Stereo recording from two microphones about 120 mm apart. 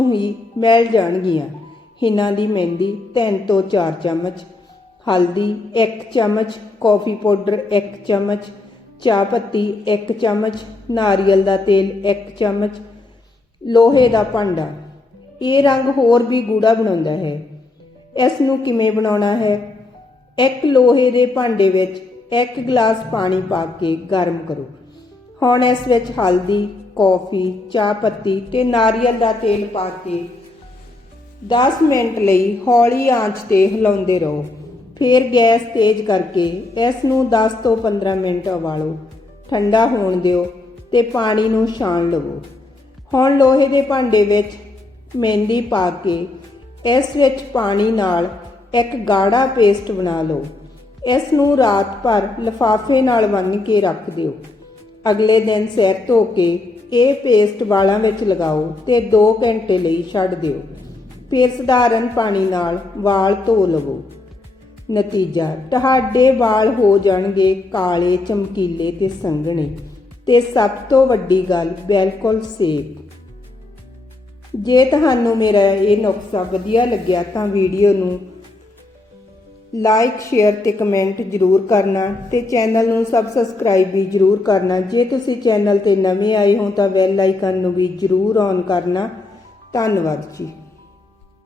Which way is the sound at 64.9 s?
35° left (ahead or behind).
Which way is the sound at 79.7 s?
30° left (ahead or behind).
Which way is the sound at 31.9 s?
20° left (ahead or behind).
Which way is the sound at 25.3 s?
35° left (ahead or behind).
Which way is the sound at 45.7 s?
40° left (ahead or behind).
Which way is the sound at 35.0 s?
40° left (ahead or behind).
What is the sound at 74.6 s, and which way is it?
A woman's voice, 35° left (ahead or behind).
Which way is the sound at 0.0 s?
40° left (ahead or behind).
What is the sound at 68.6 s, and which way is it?
A woman's voice, 35° left (ahead or behind).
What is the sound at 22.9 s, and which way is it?
A woman's voice, 40° left (ahead or behind).